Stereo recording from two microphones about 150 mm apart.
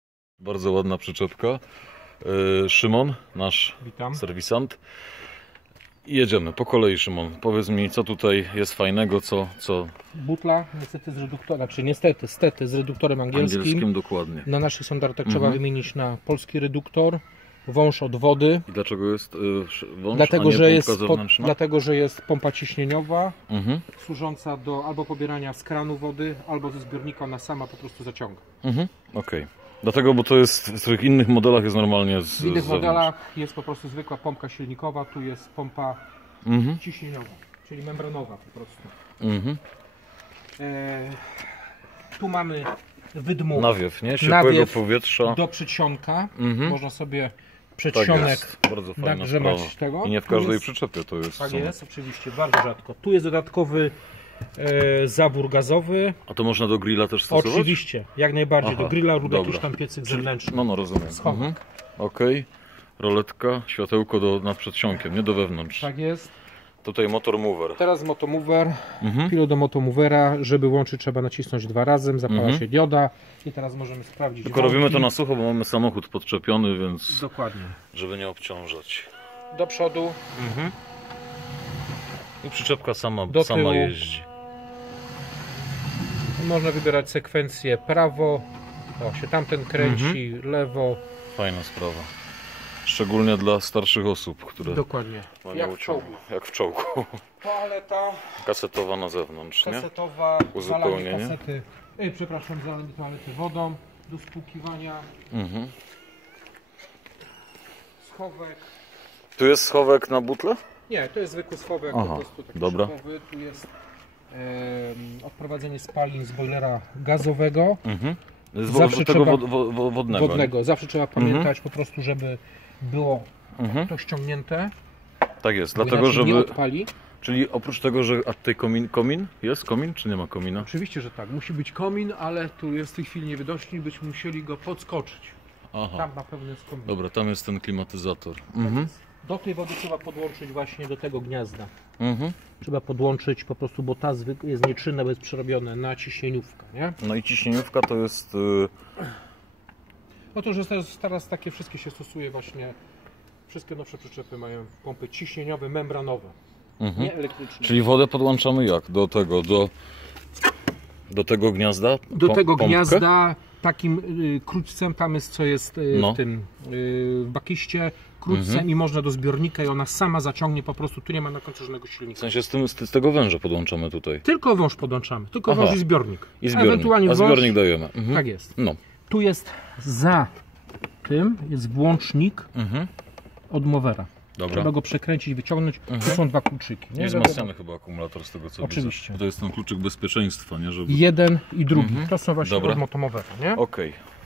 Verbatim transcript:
Bardzo ładna przyczepka. Szymon, nasz Witam. serwisant. Jedziemy po kolei, Szymon. Powiedz mi, co tutaj jest fajnego, co... co... Butla, niestety z reduktorem, czy niestety, stety, z reduktorem angielskim. Angielskim, dokładnie. Na naszych standardach mhm. trzeba wymienić na polski reduktor. Wąż od wody. I dlaczego jest yy, wąż, dlatego, a nie że jest pod, dlatego, że jest pompa ciśnieniowa, mhm. służąca do albo pobierania z kranu wody, albo ze zbiornika, ona sama po prostu zaciąga. Mhm. Okej. Okay. Dlatego, bo to jest w tych innych modelach jest normalnie z W innych z modelach jest po prostu zwykła pompka silnikowa, tu jest pompa mhm. ciśnieniowa, czyli membranowa po prostu. Mhm. E, tu mamy wydmuch, nawiew, nie? Ciepłego powietrza do przedsionka. Mhm. Można sobie przedsionek tak nagrzemać tego. I nie w każdej jest, przyczepie to jest. Tak jest, oczywiście, bardzo rzadko. Tu jest dodatkowy e, zawór gazowy. A to można do grilla też stosować? Oczywiście, jak najbardziej. Aha, do grilla lub jakiś tam piecyk zewnętrzny. No, no, rozumiem. Mhm. Okej. Okay. Roletka, światełko do, nad przedsionkiem, nie do wewnątrz. Tak jest. Tutaj motor mover. Teraz motomover, mhm. pilot do motomovera, żeby łączyć trzeba nacisnąć dwa razy, zapala mhm. się dioda i teraz możemy sprawdzić. Tylko wałki. Robimy to na sucho, bo mamy samochód podczepiony, więc dokładnie, żeby nie obciążać. Do przodu mhm. i przyczepka sama, do sama tyłu. jeździ. Można wybierać sekwencję prawo, o się tamten kręci, mhm. lewo. Fajna sprawa. Szczególnie dla starszych osób, które... Dokładnie, jak w czołgu. Jak w czołgu. Toaleta. Kasetowa na zewnątrz, kasetowa, nie? Uzupełnienie. Kasety, ej, przepraszam, zalanie toalety wodą, do spłukiwania. Mhm. Schowek. Tu jest schowek na butlę? Nie, to jest zwykły schowek, aha, po prostu taki dobra. Szybowy. Tu jest e, odprowadzenie spalin z bojlera gazowego. Mhm. Z zawsze tego trzeba, wo, wo, wodnego. wodnego. Zawsze trzeba pamiętać mhm. po prostu, żeby było mhm. to ściągnięte. Tak jest, dlatego żeby... nie odpali. Czyli oprócz tego, że a tutaj komin, komin? Jest komin, czy nie ma komina? Oczywiście, że tak. Musi być komin, ale tu jest w tej chwili niewidoczny, byśmy musieli go podskoczyć. Aha. Tam na pewno jest komin. Dobra, tam jest ten klimatyzator. Mhm. Do tej wody trzeba podłączyć właśnie do tego gniazda. Mhm. Trzeba podłączyć po prostu, bo ta jest nieczynna, bo jest przerobione na ciśnieniówkę, nie? No i ciśnieniówka to jest... Yy... No to, że teraz, teraz takie wszystkie się stosuje właśnie, wszystkie nowsze przyczepy mają pompy ciśnieniowe, membranowe, mhm. nie elektryczne. Czyli wodę podłączamy jak? Do tego, do, do tego gniazda? Do Pom tego pompkę? gniazda takim y, krótcem, tam jest co jest y, no. w tym, y, w bakiście, krótcem mhm. i można do zbiornika i ona sama zaciągnie po prostu, tu nie ma na końcu żadnego silnika. W sensie z, tym, z, z tego węża podłączamy tutaj? Tylko wąż podłączamy, tylko Aha. wąż i zbiornik. I zbiornik, ewentualnie a zbiornik wąż, dajemy. Mhm. Tak jest. No. Tu jest za tym, jest włącznik mhm. od movera. Dobra. Trzeba go przekręcić, wyciągnąć, mhm. to są dwa kluczyki. Nie? Jest wzmacniany chyba akumulator z tego co oczywiście. Widzę. To jest ten kluczyk bezpieczeństwa, nie? Żeby... Jeden i drugi, mhm. to są właśnie Dobra. od motomovera, nie? Okej. Okay.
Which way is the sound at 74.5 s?
15° left (ahead or behind).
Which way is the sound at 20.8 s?
10° left (ahead or behind).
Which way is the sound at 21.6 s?
25° left (ahead or behind).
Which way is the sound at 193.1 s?
15° left (ahead or behind).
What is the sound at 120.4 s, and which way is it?
Speech, 30° left (ahead or behind).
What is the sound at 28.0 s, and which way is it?
Speech, 15° left (ahead or behind).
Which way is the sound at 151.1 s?
30° left (ahead or behind).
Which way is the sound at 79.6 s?
10° left (ahead or behind).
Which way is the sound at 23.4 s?
15° left (ahead or behind).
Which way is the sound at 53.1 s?
10° left (ahead or behind).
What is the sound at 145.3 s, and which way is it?
Speech, 55° left (ahead or behind).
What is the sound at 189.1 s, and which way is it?
Speech, 10° right (ahead or behind).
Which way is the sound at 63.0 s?
10° left (ahead or behind).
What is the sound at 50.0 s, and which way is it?
Speech, 10° left (ahead or behind).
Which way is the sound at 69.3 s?
30° left (ahead or behind).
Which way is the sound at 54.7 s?
70° left (ahead or behind).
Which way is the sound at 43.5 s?
20° left (ahead or behind).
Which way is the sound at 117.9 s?
10° left (ahead or behind).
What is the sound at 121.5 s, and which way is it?
Speech, 55° left (ahead or behind).